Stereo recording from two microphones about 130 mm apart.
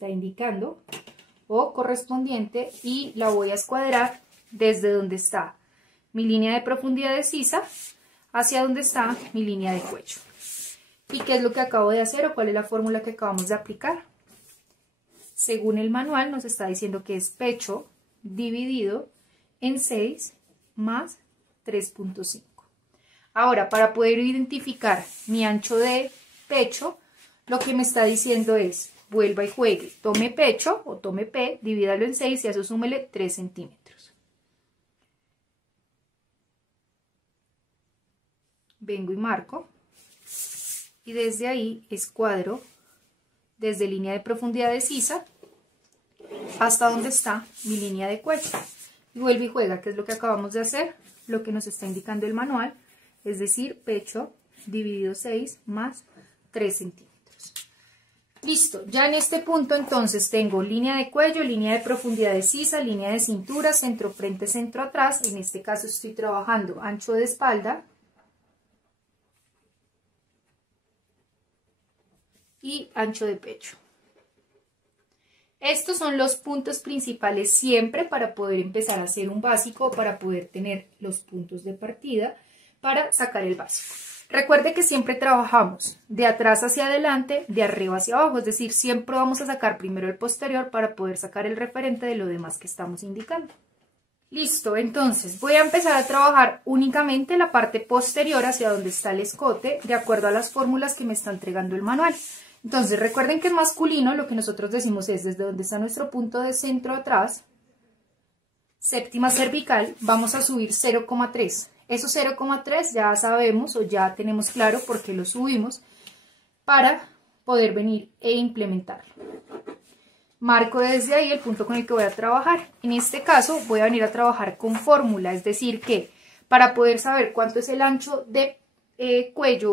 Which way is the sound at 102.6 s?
20° right (ahead or behind).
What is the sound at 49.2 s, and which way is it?
A woman's voice, 35° right (ahead or behind).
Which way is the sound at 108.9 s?
15° right (ahead or behind).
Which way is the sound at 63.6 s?
25° right (ahead or behind).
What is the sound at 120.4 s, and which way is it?
Speech, 20° right (ahead or behind).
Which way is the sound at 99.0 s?
20° right (ahead or behind).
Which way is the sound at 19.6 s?
10° right (ahead or behind).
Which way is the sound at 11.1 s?
25° right (ahead or behind).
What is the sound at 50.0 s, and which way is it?
Speech, centre (ahead or behind).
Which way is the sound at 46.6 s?
Centre (ahead or behind).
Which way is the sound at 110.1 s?
35° right (ahead or behind).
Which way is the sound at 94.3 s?
15° right (ahead or behind).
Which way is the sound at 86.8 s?
10° right (ahead or behind).